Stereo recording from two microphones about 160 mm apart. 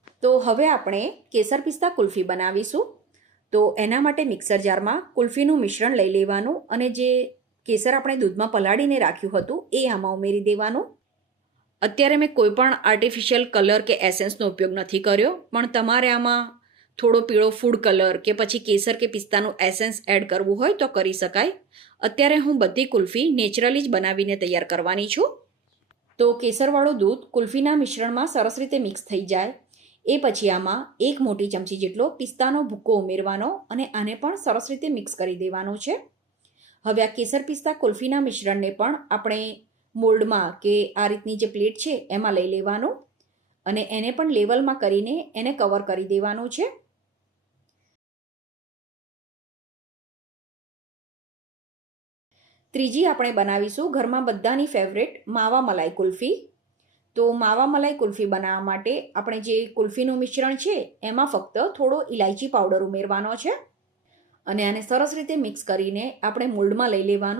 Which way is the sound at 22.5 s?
35° right (ahead or behind).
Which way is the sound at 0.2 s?
45° right (ahead or behind).